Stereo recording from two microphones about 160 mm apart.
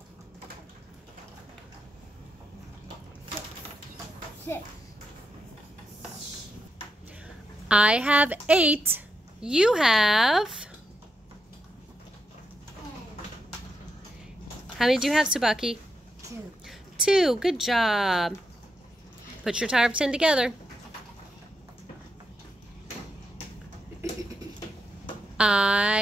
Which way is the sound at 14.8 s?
Centre (ahead or behind).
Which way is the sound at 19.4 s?
5° right (ahead or behind).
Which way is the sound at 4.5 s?
15° left (ahead or behind).